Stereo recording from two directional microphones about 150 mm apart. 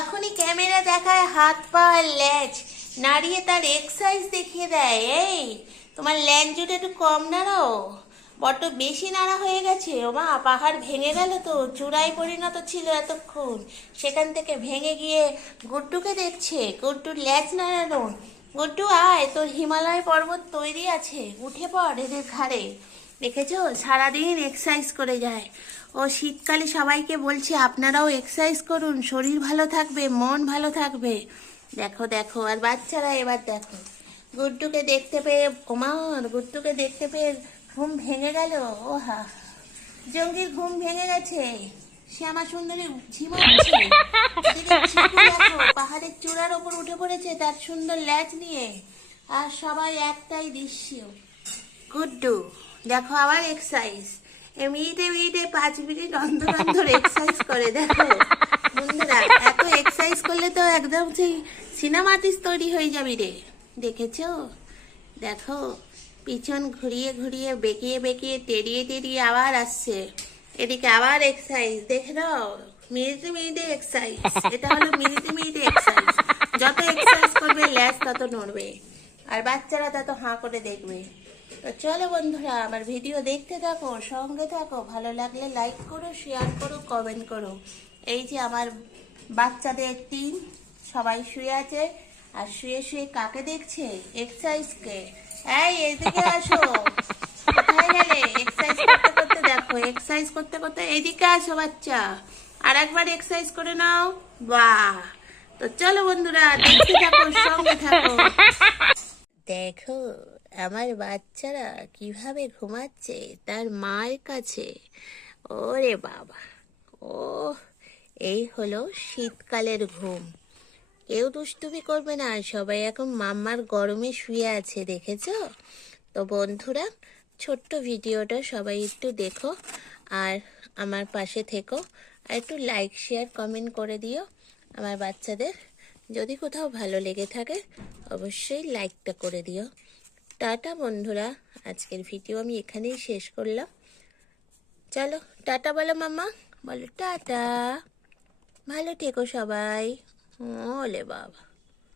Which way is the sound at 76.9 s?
Centre (ahead or behind).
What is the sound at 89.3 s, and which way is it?
A woman's voice, 10° left (ahead or behind).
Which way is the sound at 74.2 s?
Centre (ahead or behind).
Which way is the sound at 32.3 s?
Centre (ahead or behind).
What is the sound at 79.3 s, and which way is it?
Speech, centre (ahead or behind).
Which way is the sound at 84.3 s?
20° left (ahead or behind).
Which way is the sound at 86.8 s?
5° left (ahead or behind).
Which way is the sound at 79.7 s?
15° left (ahead or behind).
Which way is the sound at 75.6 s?
Centre (ahead or behind).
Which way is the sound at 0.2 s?
5° left (ahead or behind).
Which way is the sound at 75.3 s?
15° right (ahead or behind).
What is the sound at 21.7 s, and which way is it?
A woman's voice, 5° left (ahead or behind).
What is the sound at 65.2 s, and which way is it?
A woman's voice, 5° right (ahead or behind).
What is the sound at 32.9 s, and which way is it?
A woman's voice, 15° left (ahead or behind).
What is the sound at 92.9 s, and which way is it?
A woman's voice, centre (ahead or behind).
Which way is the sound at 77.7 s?
10° right (ahead or behind).